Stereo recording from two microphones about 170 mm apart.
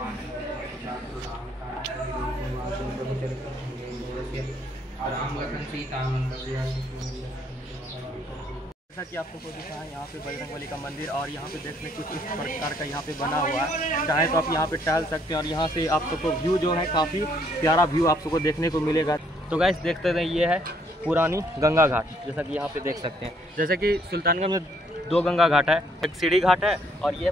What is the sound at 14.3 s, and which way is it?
Speech, 15° left (ahead or behind).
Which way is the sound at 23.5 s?
60° right (ahead or behind).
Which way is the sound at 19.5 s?
Centre (ahead or behind).